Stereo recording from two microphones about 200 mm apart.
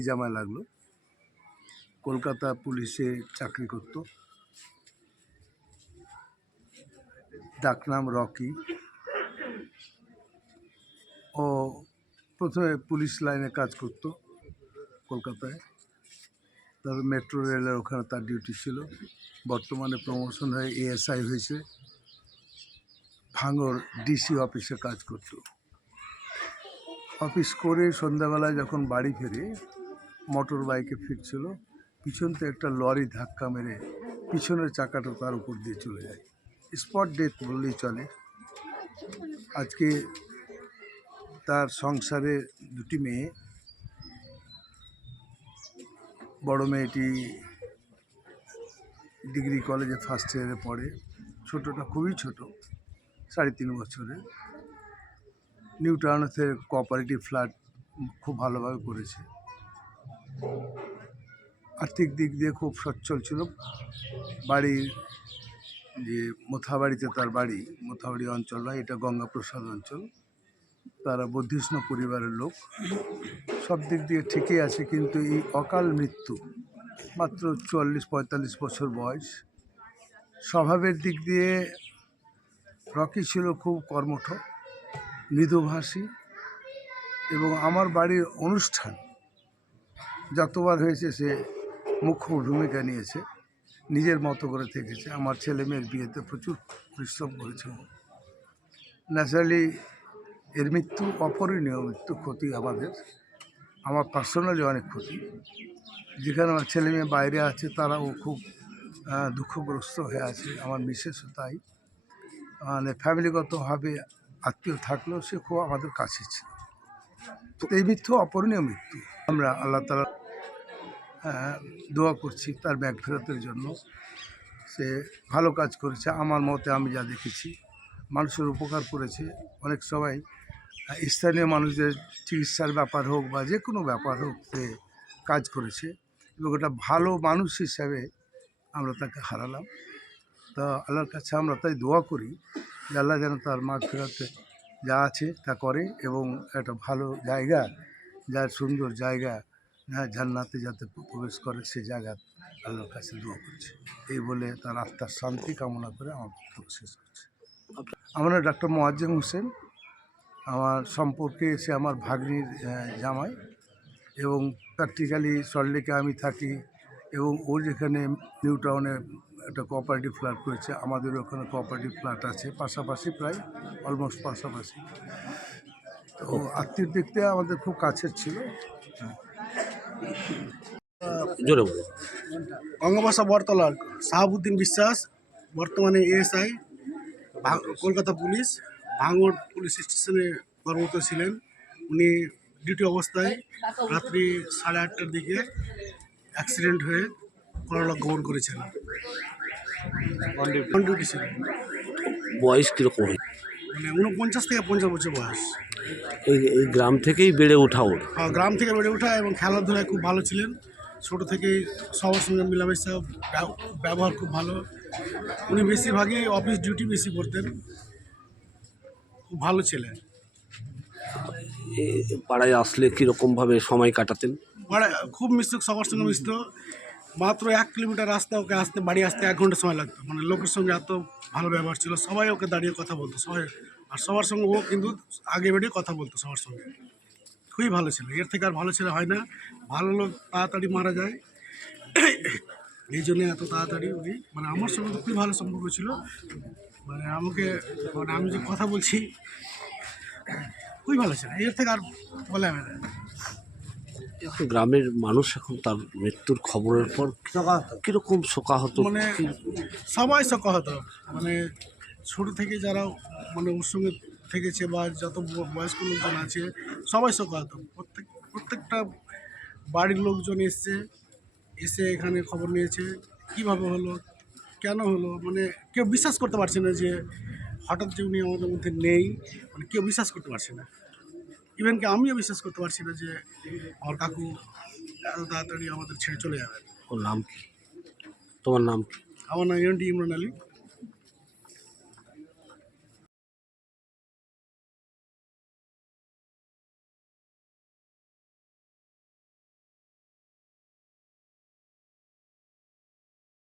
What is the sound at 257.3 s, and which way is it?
Speech, 15° left (ahead or behind).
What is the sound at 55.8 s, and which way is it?
A man's voice, 5° left (ahead or behind).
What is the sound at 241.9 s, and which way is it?
Cough, 5° right (ahead or behind).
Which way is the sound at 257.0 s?
Centre (ahead or behind).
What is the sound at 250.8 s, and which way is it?
Speech, centre (ahead or behind).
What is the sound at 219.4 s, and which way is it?
A man's voice, 5° right (ahead or behind).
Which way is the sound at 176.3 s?
5° left (ahead or behind).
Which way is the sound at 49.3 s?
5° left (ahead or behind).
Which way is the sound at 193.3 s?
55° left (ahead or behind).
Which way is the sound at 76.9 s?
10° left (ahead or behind).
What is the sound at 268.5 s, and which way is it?
Speech, 5° right (ahead or behind).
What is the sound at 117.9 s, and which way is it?
Speech, 5° left (ahead or behind).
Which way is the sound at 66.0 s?
5° left (ahead or behind).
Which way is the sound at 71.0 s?
5° left (ahead or behind).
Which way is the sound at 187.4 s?
5° left (ahead or behind).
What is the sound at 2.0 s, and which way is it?
Speech, centre (ahead or behind).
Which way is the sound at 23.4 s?
10° left (ahead or behind).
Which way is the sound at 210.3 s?
5° left (ahead or behind).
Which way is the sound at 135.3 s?
Centre (ahead or behind).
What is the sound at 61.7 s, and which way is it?
Speech, 5° left (ahead or behind).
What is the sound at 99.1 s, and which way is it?
Speech, 5° left (ahead or behind).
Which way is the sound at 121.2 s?
5° left (ahead or behind).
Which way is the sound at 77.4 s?
5° left (ahead or behind).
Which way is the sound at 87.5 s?
5° left (ahead or behind).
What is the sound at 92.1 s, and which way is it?
Speech, 5° left (ahead or behind).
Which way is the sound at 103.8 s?
10° left (ahead or behind).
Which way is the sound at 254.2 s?
Centre (ahead or behind).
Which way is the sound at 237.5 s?
5° right (ahead or behind).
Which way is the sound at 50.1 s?
25° left (ahead or behind).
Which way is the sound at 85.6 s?
5° left (ahead or behind).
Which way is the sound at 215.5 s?
Centre (ahead or behind).